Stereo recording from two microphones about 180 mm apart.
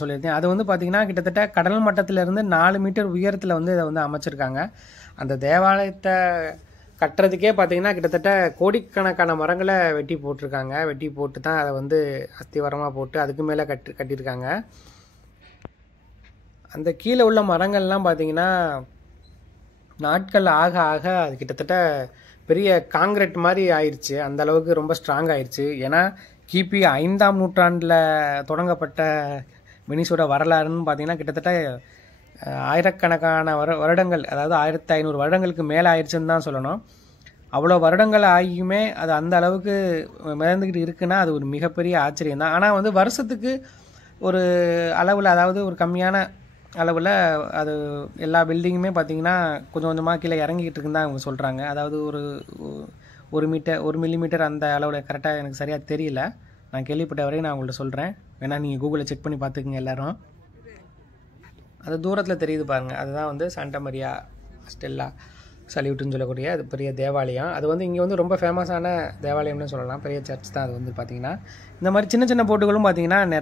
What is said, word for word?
சொல்லியிருந்தேன். அது வந்து பார்த்திங்கன்னா கிட்டத்தட்ட கடல் மட்டத்திலேருந்து நாலு மீட்டர் உயரத்தில் வந்து இதை வந்து அமைச்சிருக்காங்க. அந்த தேவாலயத்தை கட்டுறதுக்கே பார்த்திங்கன்னா கிட்டத்தட்ட கோடிக்கணக்கான மரங்களை வெட்டி போட்டிருக்காங்க. வெட்டி போட்டு தான் அதை வந்து அஸ்திவாரமாக போட்டு அதுக்கு மேலே கட்டி கட்டியிருக்காங்க. அந்த கீழே உள்ள மரங்கள்லாம் பார்த்திங்கன்னா நாட்கள் ஆக ஆக அது கிட்டத்தட்ட பெரிய காங்கிரீட் மாதிரி ஆயிடுச்சு. அந்த அளவுக்கு ரொம்ப ஸ்ட்ராங் ஆயிடுச்சு. ஏன்னா கிபி ஐந்தாம் நூற்றாண்டில் தொடங்கப்பட்ட வெனிஸோட வரலாறுன்னு பார்த்திங்கன்னா கிட்டத்தட்ட ஆயிரக்கணக்கான வரு வருடங்கள் அதாவது ஆயிரத்தி ஐநூறு வருடங்களுக்கு மேலே ஆயிடுச்சுன்னு தான் சொல்லணும். அவ்வளோ வருடங்கள் ஆகியுமே அது அந்த அளவுக்கு மிதந்துக்கிட்டு இருக்குன்னா அது ஒரு மிகப்பெரிய ஆச்சரியம் தான். ஆனால் வந்து வருஷத்துக்கு ஒரு அளவில் அதாவது ஒரு கம்மியான அளவில் அது எல்லா பில்டிங்குமே பார்த்திங்கன்னா கொஞ்சம் கொஞ்சமாக கீழே இறங்கிக்கிட்டு இருக்குன்னு தான் அவங்க சொல்கிறாங்க. அதாவது ஒரு ஒரு மீட்டர் ஒரு மில்லிமீட்டர் அந்த அளவில் கரெக்டாக எனக்கு சரியாக தெரியல. நான் கேள்விப்பட்ட வரையும் நான் உங்கள்கிட்ட சொல்கிறேன். வேணா நீங்கள் கூகுளில் செக் பண்ணி பார்த்துக்குங்க எல்லோரும். அது தூரத்தில் தெரியுது பாருங்கள். அதுதான் வந்து சாண்டா மரியா ஸ்டெல்லா சல்யூட்டுன்னு சொல்லக்கூடிய அது பெரிய தேவாலயம். அது வந்து இங்கே வந்து ரொம்ப ஃபேமஸான தேவாலயம்னு சொல்லலாம். பெரிய சர்ச் தான் அது வந்து பார்த்திங்கன்னா. இந்த மாதிரி சின்ன சின்ன போட்டுகளும் பார்த்திங்கன்னா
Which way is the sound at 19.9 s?
20° left (ahead or behind).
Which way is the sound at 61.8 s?
5° left (ahead or behind).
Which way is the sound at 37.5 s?
10° left (ahead or behind).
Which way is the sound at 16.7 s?
15° left (ahead or behind).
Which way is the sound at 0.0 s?
10° left (ahead or behind).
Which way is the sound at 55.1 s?
10° left (ahead or behind).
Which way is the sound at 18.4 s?
15° left (ahead or behind).